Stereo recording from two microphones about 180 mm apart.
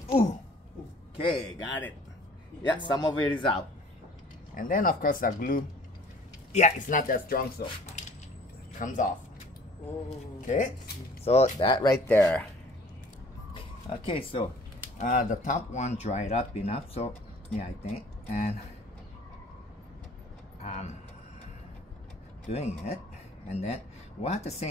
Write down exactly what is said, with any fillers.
Ooh, okay, got it. Yeah, some of it is out. And then of course the glue, yeah, it's not that strong, so it comes off. Okay, so that right there. Okay, so uh, the top one dried up enough, so yeah, I think, and I'm doing it, and then we'll have to same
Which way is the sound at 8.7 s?
45° left (ahead or behind).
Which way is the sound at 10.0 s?
45° left (ahead or behind).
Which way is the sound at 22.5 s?
35° left (ahead or behind).